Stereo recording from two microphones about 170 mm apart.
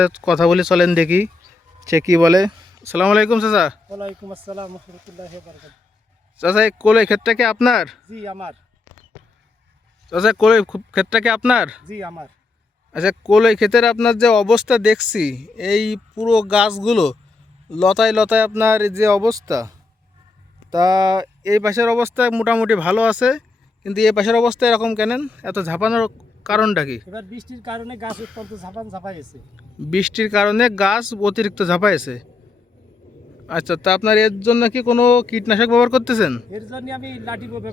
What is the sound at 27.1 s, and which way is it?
Speech, 25° right (ahead or behind).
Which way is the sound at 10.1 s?
5° right (ahead or behind).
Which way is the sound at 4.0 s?
30° right (ahead or behind).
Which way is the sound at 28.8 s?
25° right (ahead or behind).